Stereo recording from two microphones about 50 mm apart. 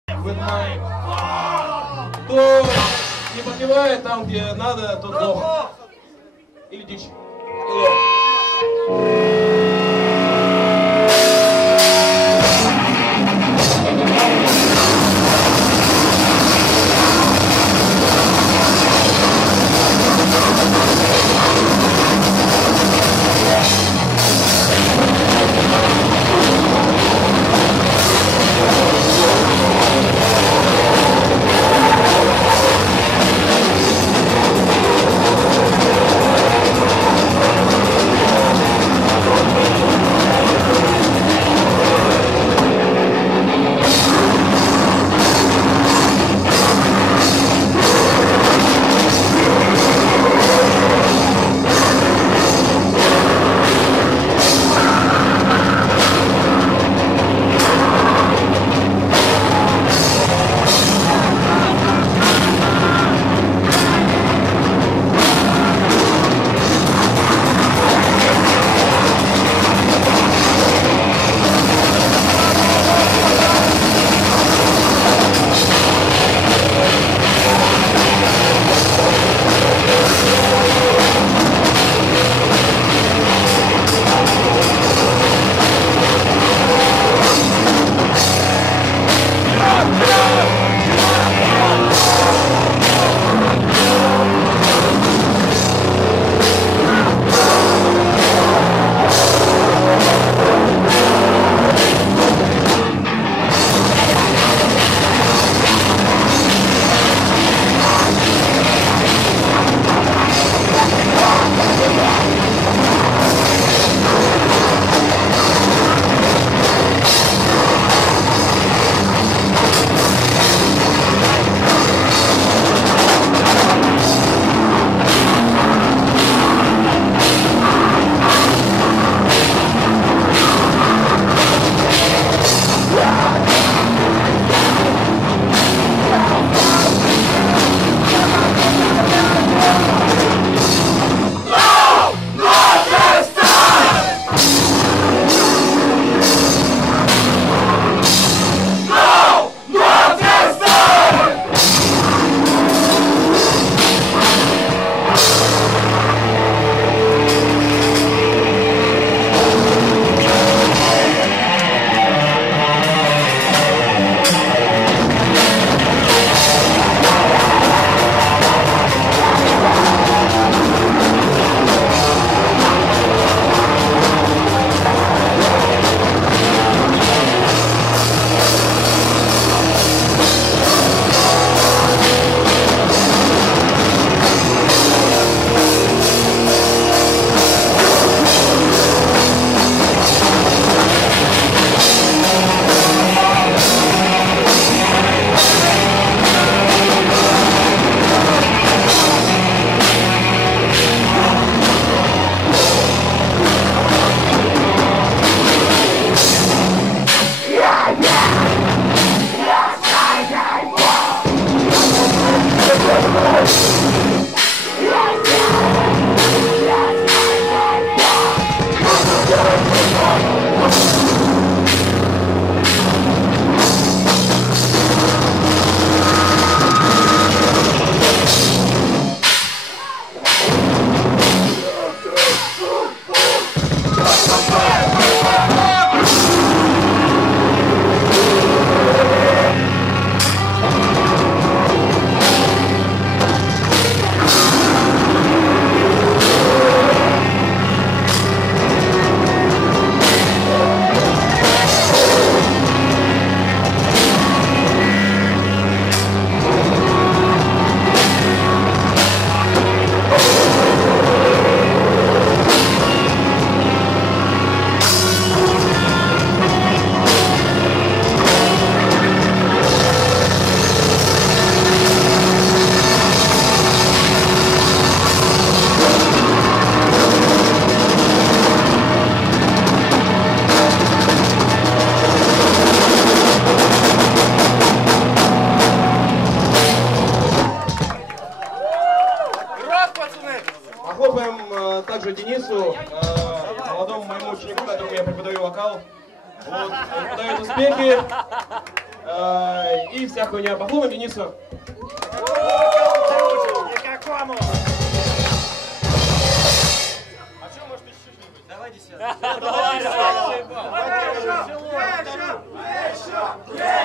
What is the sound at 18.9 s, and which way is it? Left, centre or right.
Music, centre.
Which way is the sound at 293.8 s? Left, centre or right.
Centre.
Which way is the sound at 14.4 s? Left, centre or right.
Left.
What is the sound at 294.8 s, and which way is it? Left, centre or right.
Speech, left.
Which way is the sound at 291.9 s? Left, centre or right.
Left.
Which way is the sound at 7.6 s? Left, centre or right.
Left.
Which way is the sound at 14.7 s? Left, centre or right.
Centre.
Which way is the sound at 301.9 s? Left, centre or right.
Right.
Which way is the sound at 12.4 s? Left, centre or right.
Left.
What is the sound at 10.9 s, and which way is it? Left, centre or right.
Music, centre.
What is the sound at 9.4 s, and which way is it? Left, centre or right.
Music, left.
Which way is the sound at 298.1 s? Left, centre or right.
Centre.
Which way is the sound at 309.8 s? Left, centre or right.
Right.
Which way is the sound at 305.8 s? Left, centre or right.
Centre.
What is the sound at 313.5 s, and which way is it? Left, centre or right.
Battle cry, right.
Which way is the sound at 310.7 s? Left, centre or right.
Right.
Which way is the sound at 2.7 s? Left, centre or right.
Centre.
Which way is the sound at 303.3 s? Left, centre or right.
Right.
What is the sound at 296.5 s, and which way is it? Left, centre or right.
Speech, right.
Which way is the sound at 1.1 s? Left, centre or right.
Right.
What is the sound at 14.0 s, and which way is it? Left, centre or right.
Music, left.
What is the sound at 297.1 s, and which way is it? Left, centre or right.
Speech, centre.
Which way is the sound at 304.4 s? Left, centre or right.
Left.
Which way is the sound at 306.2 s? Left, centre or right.
Left.